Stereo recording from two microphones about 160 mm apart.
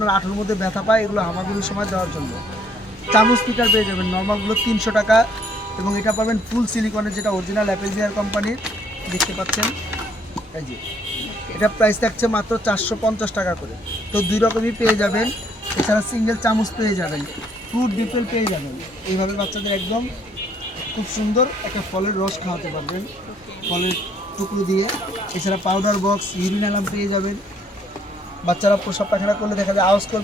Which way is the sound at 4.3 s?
Centre (ahead or behind).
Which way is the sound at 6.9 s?
5° left (ahead or behind).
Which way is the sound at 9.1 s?
5° right (ahead or behind).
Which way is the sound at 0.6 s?
10° left (ahead or behind).